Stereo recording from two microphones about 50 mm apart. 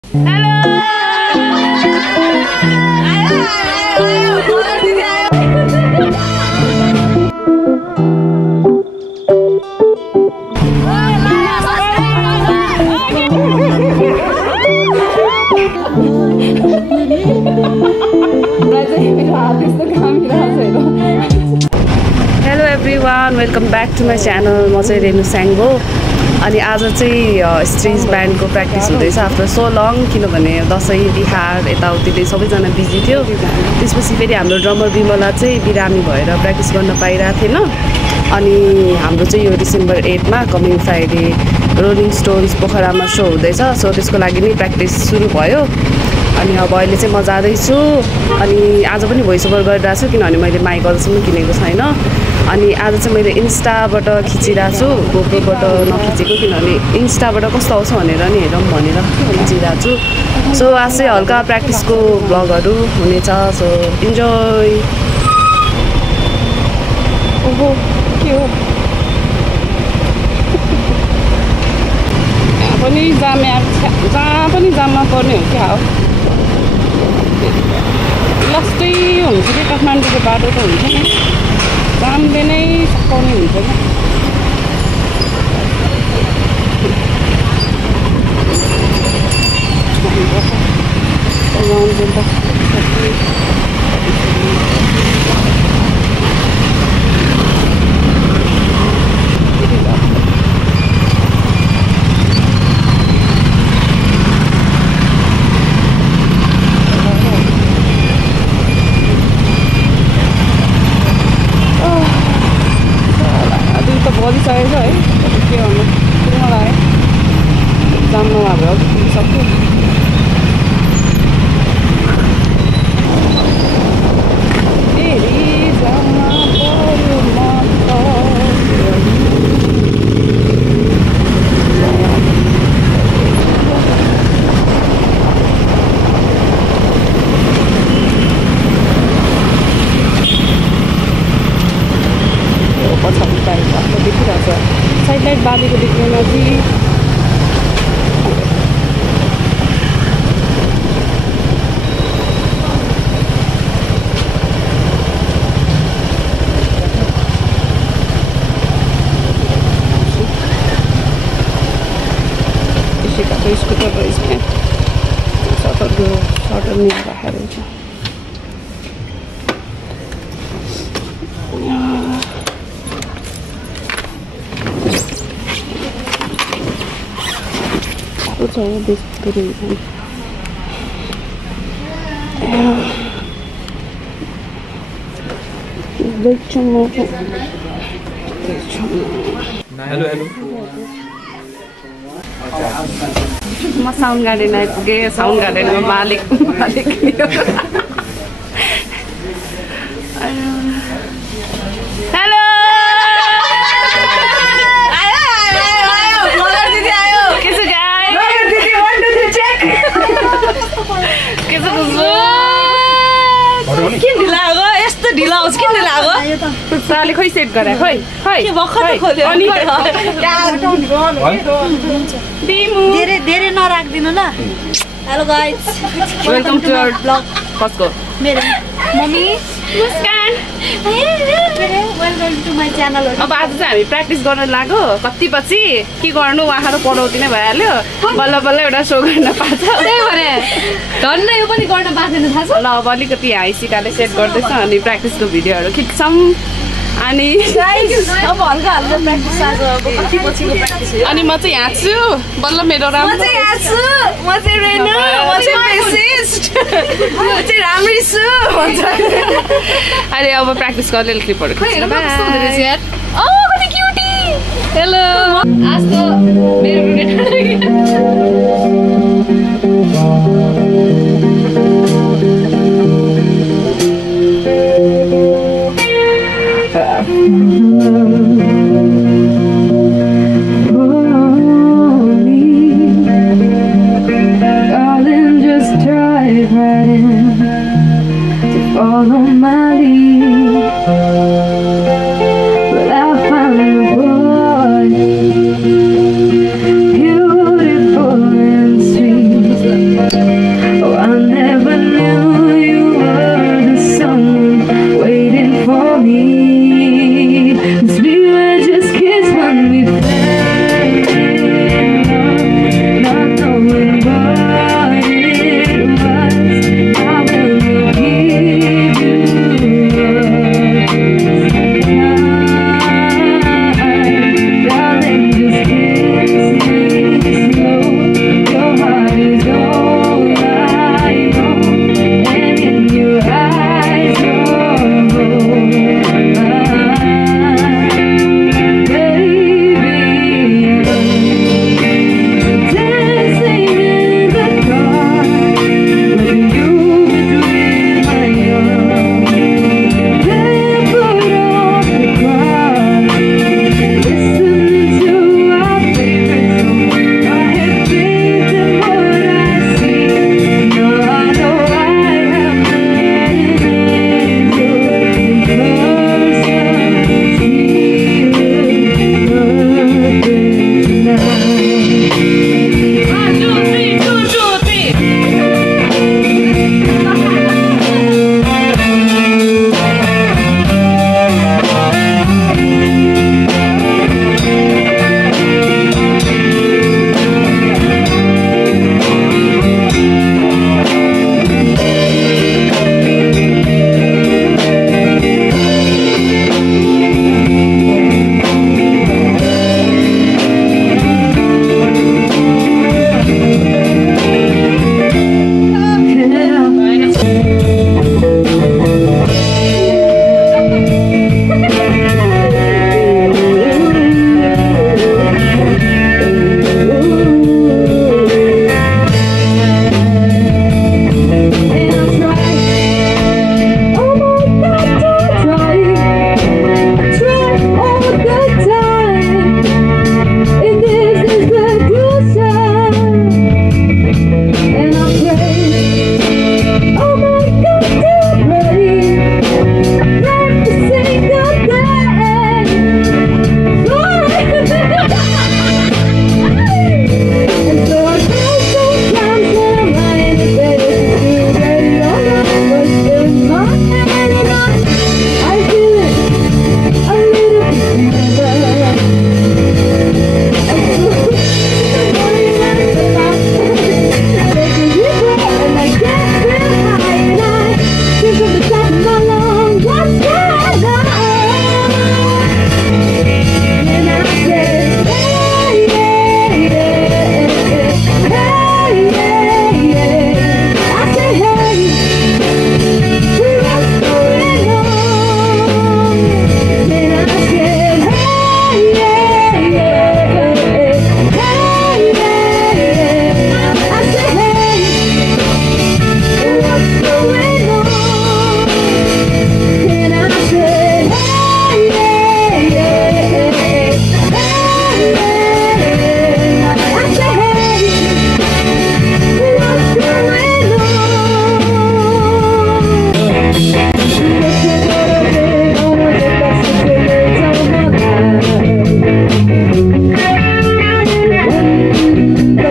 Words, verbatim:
Hello everyone, welcome back to my channel. म चाहिँ रेनु स्याङ्गो। अनि आज चाहिँ स्ट्रिज ब्यान्डको प्र्याक्टिस हुँदैछ आफ्टर सो लङ, किनभने दसैँ तिहार यताउतिले सबैजना बिजी थियो। त्यसपछि फेरि हाम्रो ड्रमर विमला चाहिँ बिरामी भएर प्र्याक्टिस गर्न पाइरहेको थिएन। अनि हाम्रो चाहिँ यो December एटमा coming Friday rolling stones पोखरामा सो हुँदैछ। सो त्यसको लागि नै प्र्याक्टिस सुरु भयो। अनि अब अहिले चाहिँ म जाँदैछु। अनि आज पनि भोइस ओभर गरिरहेको छु किनभने मैले माइक अझसम्म किनेको छैन। अनि आज चाहिँ मैले इन्स्टाबाट खिचिरहेको छु, गोप्रोबाट नखिचेको, किनभने इन्स्टाबाट कस्तो आउँछ भनेर नि हेरौँ भनेर खिचिरहेको छु। सो आज चाहिँ हल्का प्र्याक्टिसको भ्लगहरू हुनेछ। सो इन्जोय। ओहो के हो पनि जाम, जहाँ पनि जाममा पर्ने हो क्या हो। लास्टै हुन्छ कि काठमाडौँको बाटो त हुन्छ नि, जामले नै सकाउने हुन्छ क्या। बलिसकेको है के भन्नु मलाई जाम्नु अब पुगिसक्यो। साइड लाइट बालीको देख्दैन कि यसको स्कुटर रहेछ क्या, सटरको सटर नि राखेको छ। This reason. Hello, hello. म साउन्ड गार्डन आइपुगेँ। साउन्ड गार्डनमा मालिक मालिक हेलो किन ढिला आएको यस्तो ढिला आउँछ किन ढिला आएको साले खोइ सेट गरे खोइ खोइ के भर्खर खोल्यो अनि धेरै धेरै नराख्दिनु ल। Hello guys, welcome to our blog. कसको मेरो mummy Muskan, welcome to my channel. अब आज चाहिँ हामी प्र्याक्टिस गर्न लाग्यो। कति पछि के गर्नु उहाँ त पढाउति नै भइहाल्यो, बल्ल बल्ल एउटा सो गर्न पान्छ। त्यही भएर धन्न यो पनि गर्न पाएन थाहा छ। ल अब अलिकति हाइसिकाले सेट गर्दैछ अनि प्र्याक्टिसको भिडियोहरू खिच्छौँ। अनि अब हल्का हल्का प्र्याक्टिस आज कति पछिको प्र्याक्टिस हो। अनि म चाहिँ यहाँ छु, बल्ल मेरो राम्रो म चाहिँ यहाँ छु, म चाहिँ रेनु, म चाहिँ बेसिस्ट, म चाहिँ राम्री छु भन्छ। अहिले अब प्र्याक्टिस गर्ने क्लिपहरू Hello. आज तो मेरो follow my lead, but I found a boy, beautiful and sweet. Oh, I never knew you were the someone waiting for me, 'cause we were just kids when we fell in love, not knowing what it was. I will give you darling, just kiss me slow. Your heart is all I know, and in your eyes you're mine, baby. Dancing in the dark, loving you between my arms. Barefoot on the grass, listening to our favorite song. I have faith in what I see. Now I know I have met an angel in person. She looks perfect tonight. One, two, three, two, two, three.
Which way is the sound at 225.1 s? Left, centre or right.
Centre.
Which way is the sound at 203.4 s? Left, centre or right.
Centre.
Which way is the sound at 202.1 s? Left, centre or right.
Left.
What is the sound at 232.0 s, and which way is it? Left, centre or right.
A woman's voice, centre.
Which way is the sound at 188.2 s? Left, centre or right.
Centre.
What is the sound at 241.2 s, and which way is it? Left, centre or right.
A woman's voice, left.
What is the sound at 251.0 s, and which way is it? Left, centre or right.
Speech, centre.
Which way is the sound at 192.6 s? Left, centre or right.
Left.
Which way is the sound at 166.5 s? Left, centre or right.
Centre.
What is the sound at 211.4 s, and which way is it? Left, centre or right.
Speech, left.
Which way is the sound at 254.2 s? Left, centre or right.
Right.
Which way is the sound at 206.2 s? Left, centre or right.
Centre.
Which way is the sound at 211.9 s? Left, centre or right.
Centre.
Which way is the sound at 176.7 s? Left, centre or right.
Centre.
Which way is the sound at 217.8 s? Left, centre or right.
Left.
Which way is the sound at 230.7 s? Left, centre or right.
Centre.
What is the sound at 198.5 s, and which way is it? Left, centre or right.
Music, left.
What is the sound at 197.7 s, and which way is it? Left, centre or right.
Speech, left.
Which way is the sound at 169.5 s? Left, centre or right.
Centre.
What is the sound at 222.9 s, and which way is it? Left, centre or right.
Speech, centre.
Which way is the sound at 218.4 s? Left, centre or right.
Centre.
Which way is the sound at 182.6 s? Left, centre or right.
Centre.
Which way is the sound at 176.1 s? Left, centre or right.
Centre.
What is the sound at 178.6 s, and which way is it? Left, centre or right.
A woman's voice, centre.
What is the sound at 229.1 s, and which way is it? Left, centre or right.
A child's voice, right.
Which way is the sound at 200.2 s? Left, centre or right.
Centre.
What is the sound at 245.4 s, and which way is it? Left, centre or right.
A woman's voice, left.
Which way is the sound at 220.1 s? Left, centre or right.
Right.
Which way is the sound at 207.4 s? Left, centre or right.
Left.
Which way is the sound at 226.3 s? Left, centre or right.
Left.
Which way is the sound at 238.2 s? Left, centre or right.
Left.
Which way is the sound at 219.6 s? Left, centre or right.
Centre.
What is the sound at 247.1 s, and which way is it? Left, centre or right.
Speech, left.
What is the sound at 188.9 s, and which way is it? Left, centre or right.
A woman's voice, centre.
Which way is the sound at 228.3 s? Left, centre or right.
Right.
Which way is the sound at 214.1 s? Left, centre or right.
Centre.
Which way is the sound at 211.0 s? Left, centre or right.
Left.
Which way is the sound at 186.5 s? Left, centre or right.
Centre.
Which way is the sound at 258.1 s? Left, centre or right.
Right.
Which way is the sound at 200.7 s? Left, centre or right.
Left.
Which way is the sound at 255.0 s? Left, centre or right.
Centre.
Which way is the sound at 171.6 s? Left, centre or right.
Centre.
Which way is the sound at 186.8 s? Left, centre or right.
Centre.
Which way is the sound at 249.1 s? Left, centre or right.
Centre.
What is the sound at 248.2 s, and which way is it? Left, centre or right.
Speech, centre.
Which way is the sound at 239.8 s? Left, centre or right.
Centre.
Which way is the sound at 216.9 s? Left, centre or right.
Left.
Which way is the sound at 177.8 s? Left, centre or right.
Right.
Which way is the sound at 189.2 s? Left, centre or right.
Left.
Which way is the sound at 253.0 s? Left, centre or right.
Right.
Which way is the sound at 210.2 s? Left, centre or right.
Centre.